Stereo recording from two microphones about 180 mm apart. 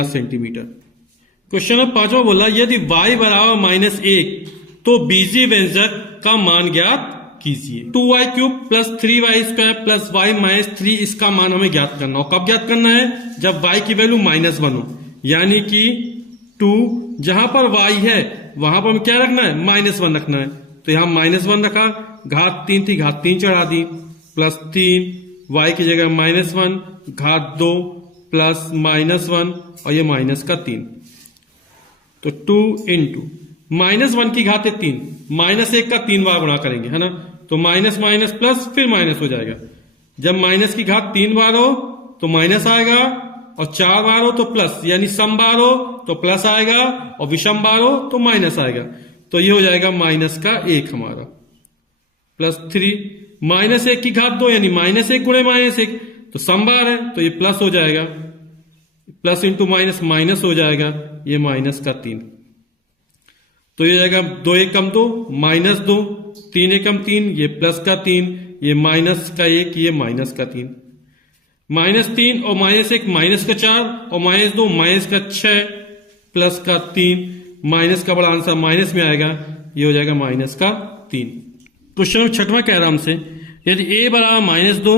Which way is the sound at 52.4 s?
55° left (ahead or behind).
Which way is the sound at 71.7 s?
50° left (ahead or behind).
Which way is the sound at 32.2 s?
55° left (ahead or behind).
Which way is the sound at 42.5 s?
50° left (ahead or behind).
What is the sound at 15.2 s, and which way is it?
A man's voice, 55° left (ahead or behind).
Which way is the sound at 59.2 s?
50° left (ahead or behind).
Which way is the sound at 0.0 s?
50° left (ahead or behind).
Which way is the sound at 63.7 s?
55° left (ahead or behind).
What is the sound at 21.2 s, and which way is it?
A man's voice, 55° left (ahead or behind).